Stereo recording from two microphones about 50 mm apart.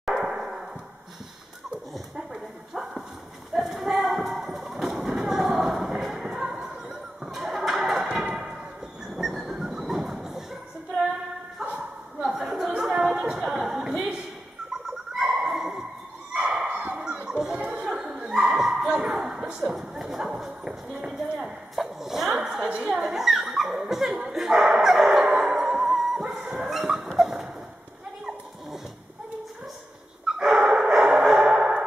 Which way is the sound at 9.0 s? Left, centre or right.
Centre.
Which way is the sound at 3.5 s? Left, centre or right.
Centre.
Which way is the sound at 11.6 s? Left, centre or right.
Centre.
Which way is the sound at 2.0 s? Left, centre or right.
Centre.